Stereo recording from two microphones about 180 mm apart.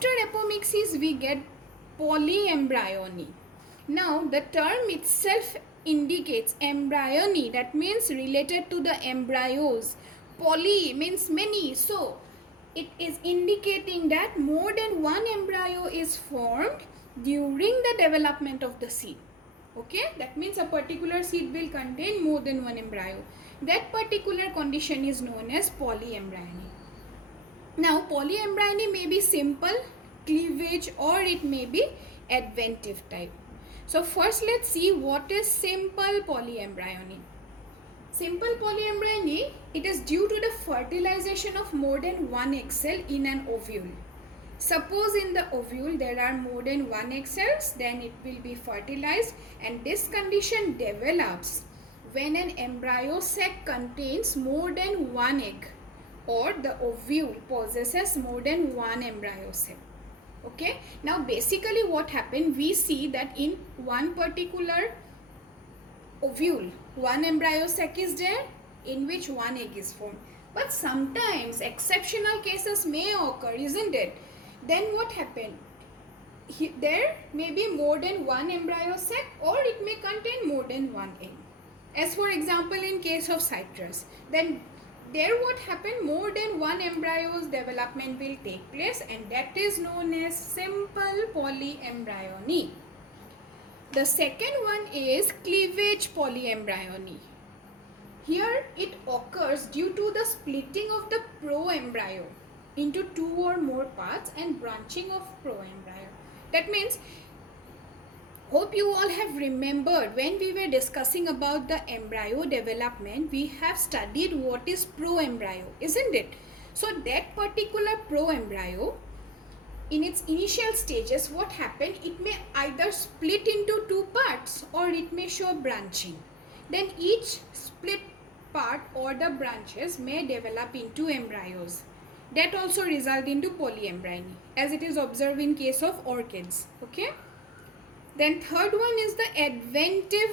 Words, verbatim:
After apomixis, we get polyembryony. Now, the term itself indicates embryony, that means related to the embryos. Poly means many, so it is indicating that more than one embryo is formed during the development of the seed. Okay, that means a particular seed will contain more than one embryo. That particular condition is known as polyembryony. Now, polyembryony may be simple cleavage or it may be adventive type. So first let's see what is simple polyembryony. Simple polyembryony, it is due to the fertilization of more than one egg cell in an ovule. Suppose in the ovule there are more than one egg cells, then it will be fertilized, and this condition develops when an embryo sac contains more than one egg or the ovule possesses more than one embryo sac. Okay, now basically what happened, we see that in one particular ovule one embryo sac is there in which one egg is formed, but sometimes exceptional cases may occur, isn't it? Then what happened, he, there may be more than one embryo sac or it may contain more than one egg. As for example in case of citrus, then there what happened, more than one embryo's development will take place, and that is known as simple polyembryony. The second one is cleavage polyembryony. Here it occurs due to the splitting of the proembryo into two or more parts and branching of proembryo. That means, hope you all have remembered when we were discussing about the embryo development, we have studied what is proembryo, isn't it? So that particular proembryo, in its initial stages, what happened, it may either split into two parts or it may show branching. Then each split part or the branches may develop into embryos. That also result into polyembryony, as it is observed in case of orchids. Okay. Then third one is the adventive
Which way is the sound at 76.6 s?
65° right (ahead or behind).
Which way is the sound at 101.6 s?
60° right (ahead or behind).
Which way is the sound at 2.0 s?
55° right (ahead or behind).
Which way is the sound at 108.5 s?
60° right (ahead or behind).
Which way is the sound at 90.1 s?
65° right (ahead or behind).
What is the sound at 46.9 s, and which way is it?
A woman's voice, 60° right (ahead or behind).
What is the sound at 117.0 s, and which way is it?
A woman's voice, 55° right (ahead or behind).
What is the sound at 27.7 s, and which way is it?
A woman's voice, 60° right (ahead or behind).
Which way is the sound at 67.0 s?
65° right (ahead or behind).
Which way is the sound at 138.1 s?
60° right (ahead or behind).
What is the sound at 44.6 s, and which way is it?
A woman's voice, 60° right (ahead or behind).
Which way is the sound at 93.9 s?
60° right (ahead or behind).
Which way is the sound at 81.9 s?
60° right (ahead or behind).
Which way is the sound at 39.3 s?
60° right (ahead or behind).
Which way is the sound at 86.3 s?
60° right (ahead or behind).